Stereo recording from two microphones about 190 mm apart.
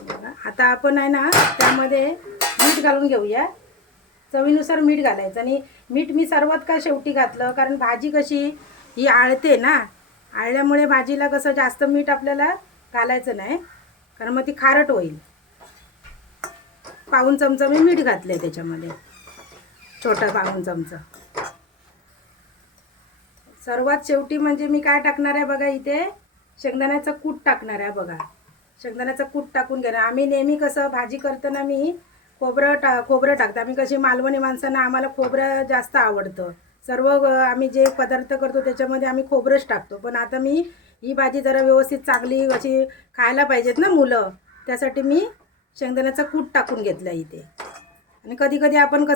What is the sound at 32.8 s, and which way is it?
Speech, 65° left (ahead or behind).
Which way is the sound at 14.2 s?
70° left (ahead or behind).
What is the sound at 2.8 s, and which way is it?
A woman's voice, 60° left (ahead or behind).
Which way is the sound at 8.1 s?
60° left (ahead or behind).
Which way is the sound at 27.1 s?
50° left (ahead or behind).